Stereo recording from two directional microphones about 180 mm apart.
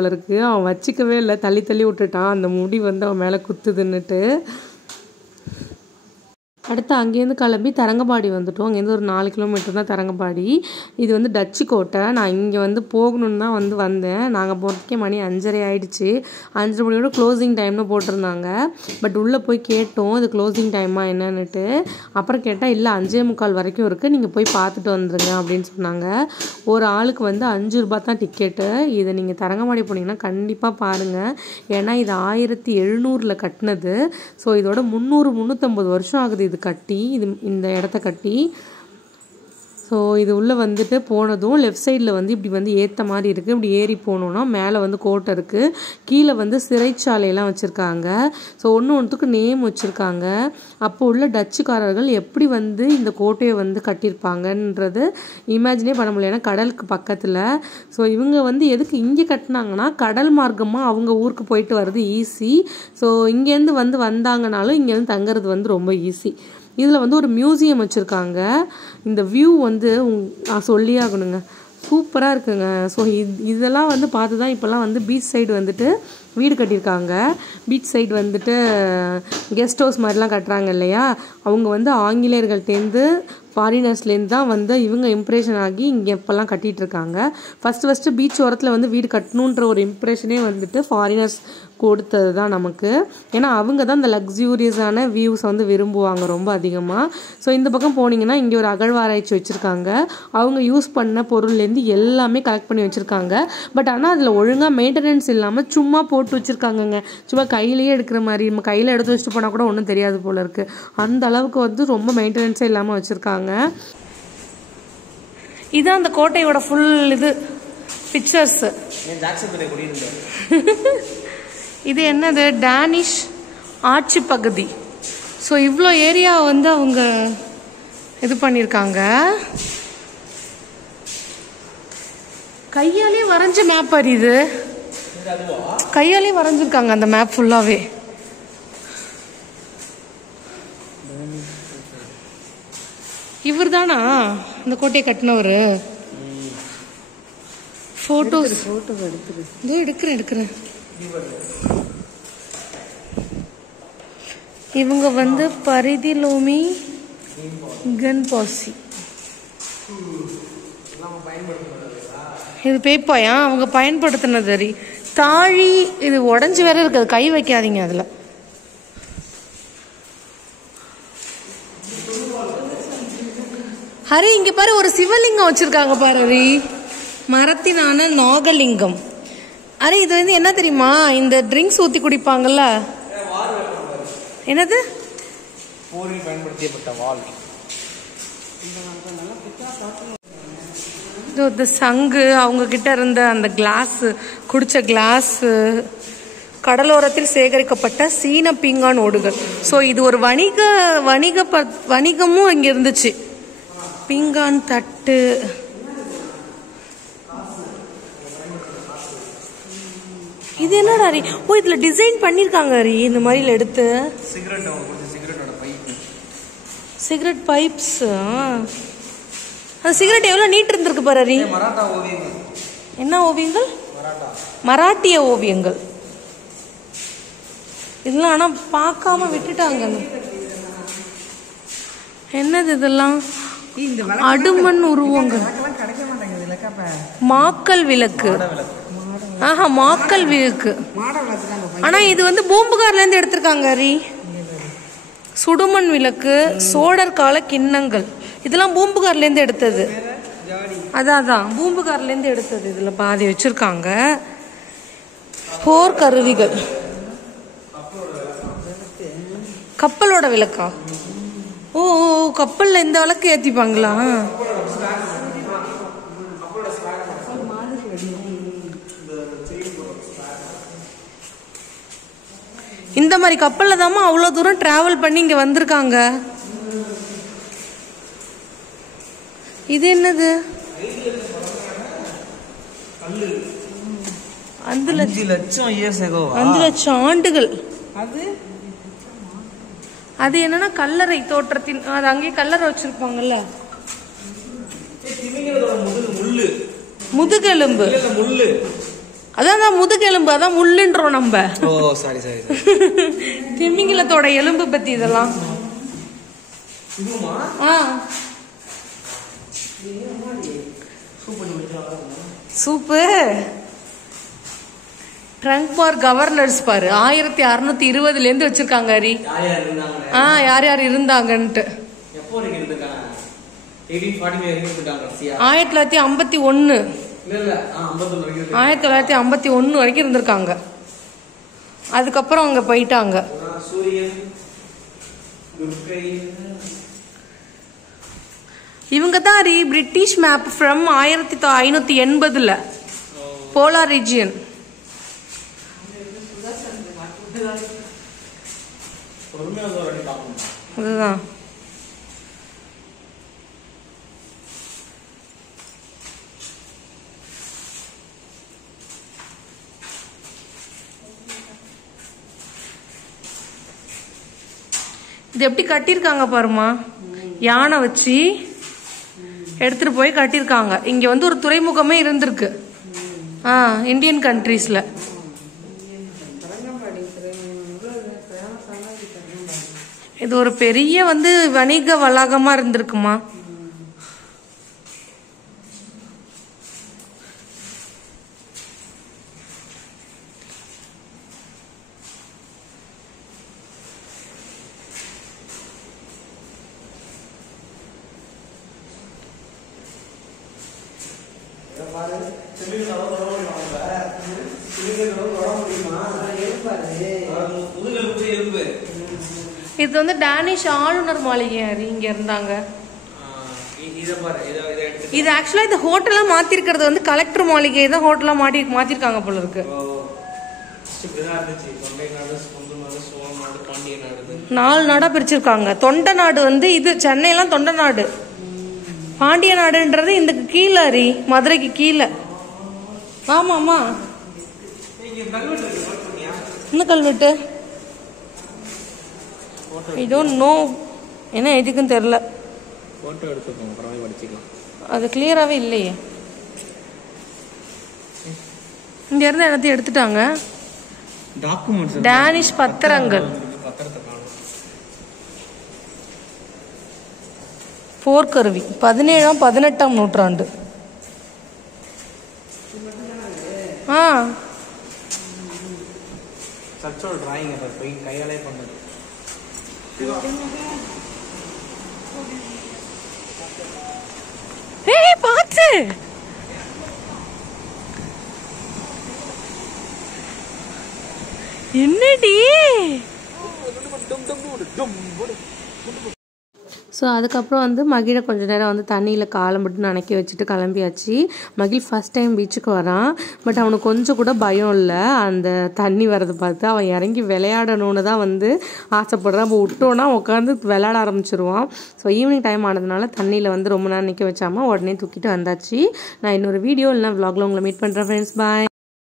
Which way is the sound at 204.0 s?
15° right (ahead or behind).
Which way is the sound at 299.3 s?
Centre (ahead or behind).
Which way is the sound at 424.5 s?
25° right (ahead or behind).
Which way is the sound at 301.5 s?
65° right (ahead or behind).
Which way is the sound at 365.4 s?
20° right (ahead or behind).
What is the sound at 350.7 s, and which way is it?
A woman's voice, 10° right (ahead or behind).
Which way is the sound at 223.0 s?
10° right (ahead or behind).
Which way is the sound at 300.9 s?
10° right (ahead or behind).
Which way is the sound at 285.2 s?
65° right (ahead or behind).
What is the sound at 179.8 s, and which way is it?
A woman's voice, 15° right (ahead or behind).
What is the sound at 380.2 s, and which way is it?
A woman's voice, 15° right (ahead or behind).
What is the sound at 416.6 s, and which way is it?
A woman's voice, centre (ahead or behind).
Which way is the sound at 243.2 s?
20° right (ahead or behind).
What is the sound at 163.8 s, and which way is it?
A woman's voice, 5° right (ahead or behind).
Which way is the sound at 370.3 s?
10° right (ahead or behind).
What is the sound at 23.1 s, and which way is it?
Speech, 20° left (ahead or behind).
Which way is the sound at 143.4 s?
25° right (ahead or behind).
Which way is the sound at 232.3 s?
Centre (ahead or behind).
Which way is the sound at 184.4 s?
15° right (ahead or behind).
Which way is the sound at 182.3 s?
5° right (ahead or behind).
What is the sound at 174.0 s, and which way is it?
A woman's voice, 25° right (ahead or behind).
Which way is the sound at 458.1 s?
10° right (ahead or behind).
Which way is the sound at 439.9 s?
Centre (ahead or behind).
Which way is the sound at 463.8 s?
10° right (ahead or behind).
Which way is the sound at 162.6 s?
5° right (ahead or behind).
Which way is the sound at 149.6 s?
50° right (ahead or behind).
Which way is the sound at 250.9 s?
15° right (ahead or behind).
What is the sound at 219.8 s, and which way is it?
A woman's voice, centre (ahead or behind).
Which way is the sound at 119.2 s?
55° left (ahead or behind).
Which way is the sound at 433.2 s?
30° right (ahead or behind).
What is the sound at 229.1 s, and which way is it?
A woman's voice, 25° right (ahead or behind).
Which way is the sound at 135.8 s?
10° right (ahead or behind).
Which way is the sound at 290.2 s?
10° right (ahead or behind).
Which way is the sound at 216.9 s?
Centre (ahead or behind).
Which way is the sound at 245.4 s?
5° left (ahead or behind).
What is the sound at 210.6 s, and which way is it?
A woman's voice, 15° right (ahead or behind).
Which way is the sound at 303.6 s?
30° right (ahead or behind).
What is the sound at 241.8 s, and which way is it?
A woman's voice, 5° right (ahead or behind).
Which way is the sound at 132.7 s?
75° right (ahead or behind).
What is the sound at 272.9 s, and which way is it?
A woman's voice, 20° right (ahead or behind).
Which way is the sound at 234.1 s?
5° right (ahead or behind).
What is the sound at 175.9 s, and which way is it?
A woman's voice, 50° right (ahead or behind).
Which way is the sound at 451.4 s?
75° right (ahead or behind).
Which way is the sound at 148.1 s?
30° right (ahead or behind).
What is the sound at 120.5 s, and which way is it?
Speech, 25° right (ahead or behind).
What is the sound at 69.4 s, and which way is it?
A woman's voice, 20° left (ahead or behind).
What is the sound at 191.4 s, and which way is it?
A woman's voice, 20° right (ahead or behind).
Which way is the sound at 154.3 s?
10° right (ahead or behind).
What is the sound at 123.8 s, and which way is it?
A man's voice, 10° right (ahead or behind).